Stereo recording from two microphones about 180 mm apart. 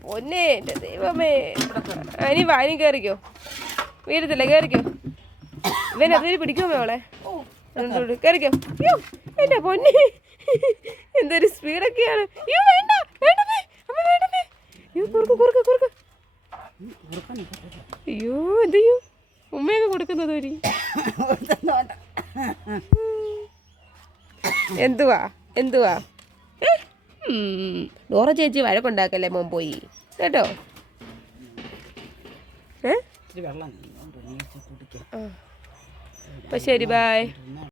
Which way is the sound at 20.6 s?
45° right (ahead or behind).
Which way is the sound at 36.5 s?
Centre (ahead or behind).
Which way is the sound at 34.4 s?
75° right (ahead or behind).